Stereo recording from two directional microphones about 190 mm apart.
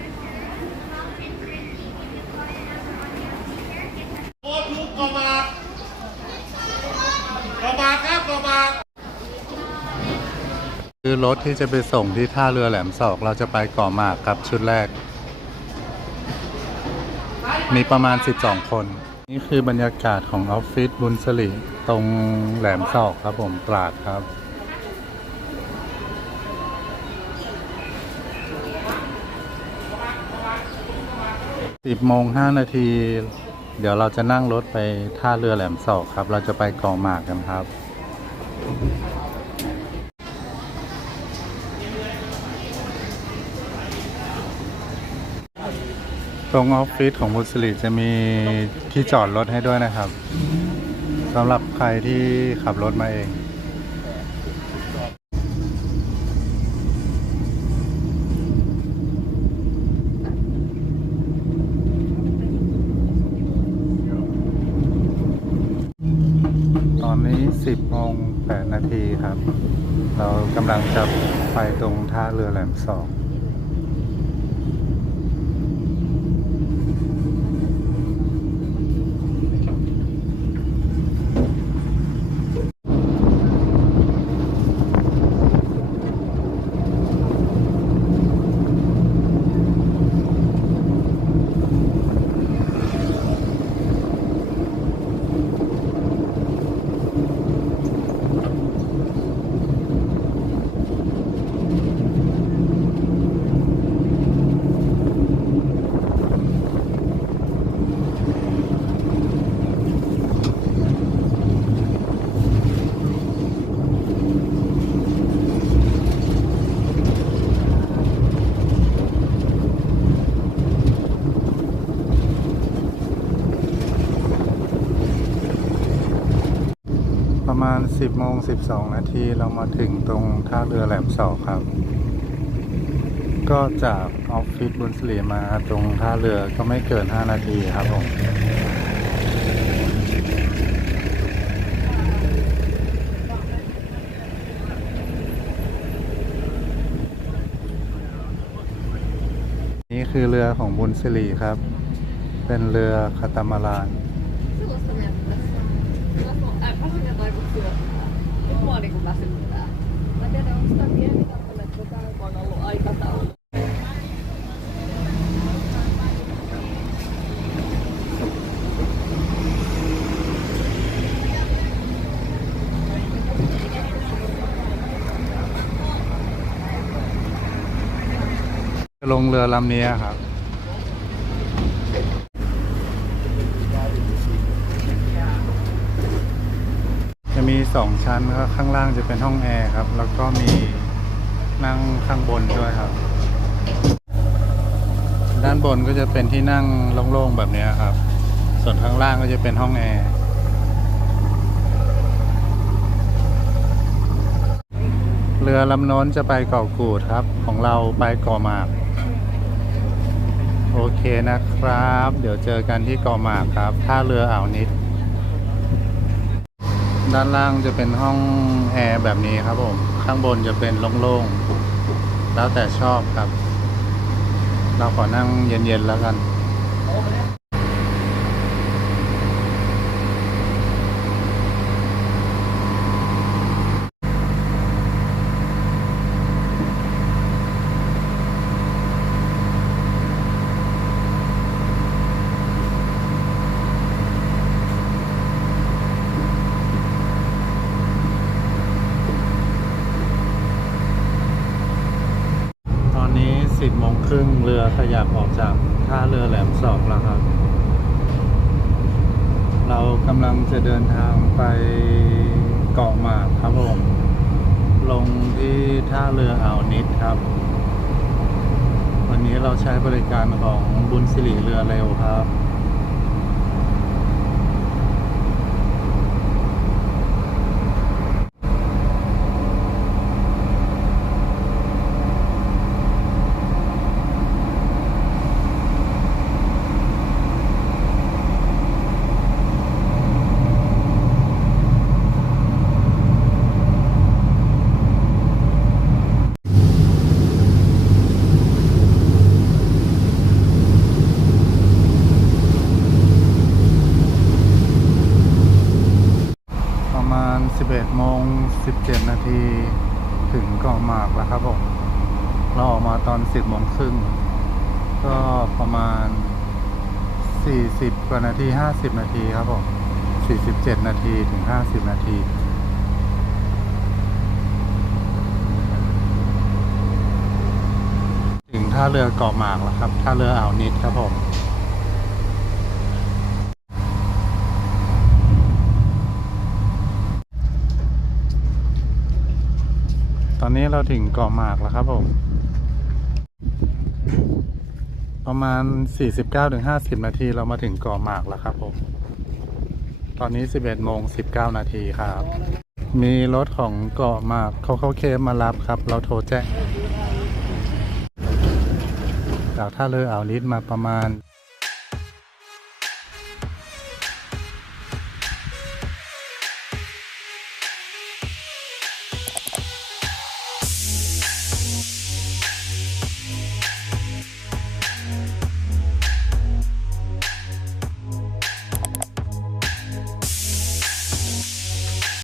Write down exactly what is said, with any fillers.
โอ้ทุกกบากกบากครับกบากคือรถที่จะไปส่งที่ท่าเรือแหลมศอกเราจะไปเกาะหมากครับชุดแรกมีประมาณสิบสองคนนี่คือบรรยากาศของออฟฟิศบุญสิริตรงแหลมศอกครับผมตราดครับสิบโมงห้านาทีเดี๋ยวเราจะนั่งรถไปท่าเรือแหลมศอกครับเราจะไปเกาะหมากกันครับตรงออฟฟิศของบุญสิริจะมีที่จอดรถให้ด้วยนะครับสำหรับใครที่ขับรถมาเองตอนนี้สิบโมงแปดนาทีครับเรากำลังจะไปตรงท่าเรือแหลมศอกประมาณสิบโมงสิบสองนาทีเรามาถึงตรงท่าเรือแหลมศอกครับก็จากออฟฟิศบุญสิริมาตรงท่าเรือก็ไม่เกินห้านาทีครับผมนี่คือเรือของบุญสิริครับเป็นเรือคาตามารันลงเรือลำนี้ครับจะมีสองชั้นครับข้างล่างจะเป็นห้องแอร์ครับแล้วก็มี นั่งข้างบนด้วยครับด้านบนก็จะเป็นที่นั่งโล่งๆแบบนี้ครับส่วนข้างล่างก็จะเป็นห้องแอร์เรือลำโน้นจะไปเกาะกูดครับของเราไปเกาะหมากโอเคนะครับเดี๋ยวเจอกันที่เกาะหมากครับท่าเรืออ่าวนิดด้านล่างจะเป็นห้องแอร์แบบนี้ครับผมข้างบนจะเป็นโล่งๆแล้วแต่ชอบครับเราขอนั่งเย็นๆแล้วกันสิบโมงครึ่งเรือขยับออกจากท่าเรือแหลมศอกแล้วครับเรากำลังจะเดินทางไปเกาะหมากครับผมลงที่ท่าเรืออ่าวนิดครับวันนี้เราใช้บริการของบุญสิริเรือเร็วครับสิบเอ็ดโมงสิบเจ็ดนาทีถึงเกาะหมากแล้วครับผมเราออกมาตอนสิบโมงครึ่งก็ประมาณสี่สิบกว่านาทีห้าสิบนาทีครับผมสี่สิบเจ็ดนาทีถึงห้าสิบนาทีถึงท่าเรือเกาะหมากแล้วครับท่าเรืออ่าวนิดครับผมตอนนี้เราถึงเกาะหมากแล้วครับผมประมาณ สี่สิบเก้าถึงห้าสิบ นาทีเรามาถึงเกาะหมากแล้วครับผมตอนนี้ สิบเอ็ดโมงสิบเก้า นาทีครับมีรถของเกาะหมากเขาเขาเคมมารับครับเราโทรแจ้งจากท่าเรืออ่าวนิดมาประมาณ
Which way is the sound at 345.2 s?
5° left (ahead or behind).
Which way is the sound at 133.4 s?
10° left (ahead or behind).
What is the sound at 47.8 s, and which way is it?
Speech, centre (ahead or behind).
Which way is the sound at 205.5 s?
Centre (ahead or behind).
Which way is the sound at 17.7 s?
Centre (ahead or behind).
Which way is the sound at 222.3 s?
Centre (ahead or behind).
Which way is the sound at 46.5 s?
Centre (ahead or behind).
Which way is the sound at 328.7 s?
Centre (ahead or behind).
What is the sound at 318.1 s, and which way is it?
Speech, centre (ahead or behind).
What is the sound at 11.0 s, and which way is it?
Speech, 5° left (ahead or behind).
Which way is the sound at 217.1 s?
Centre (ahead or behind).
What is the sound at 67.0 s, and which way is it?
Vehicle, 5° left (ahead or behind).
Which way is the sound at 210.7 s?
Centre (ahead or behind).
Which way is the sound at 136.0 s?
Centre (ahead or behind).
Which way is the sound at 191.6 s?
5° left (ahead or behind).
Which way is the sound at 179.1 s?
15° left (ahead or behind).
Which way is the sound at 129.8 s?
10° left (ahead or behind).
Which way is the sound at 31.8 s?
Centre (ahead or behind).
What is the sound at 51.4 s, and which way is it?
Speech, 10° right (ahead or behind).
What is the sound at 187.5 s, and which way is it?
Speech, 10° left (ahead or behind).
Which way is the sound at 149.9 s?
5° right (ahead or behind).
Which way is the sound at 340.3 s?
5° left (ahead or behind).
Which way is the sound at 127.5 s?
10° left (ahead or behind).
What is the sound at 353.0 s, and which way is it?
Speech, 5° right (ahead or behind).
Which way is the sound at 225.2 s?
Centre (ahead or behind).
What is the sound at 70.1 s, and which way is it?
Speech, 10° left (ahead or behind).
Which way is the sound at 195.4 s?
Centre (ahead or behind).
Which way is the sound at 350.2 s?
5° left (ahead or behind).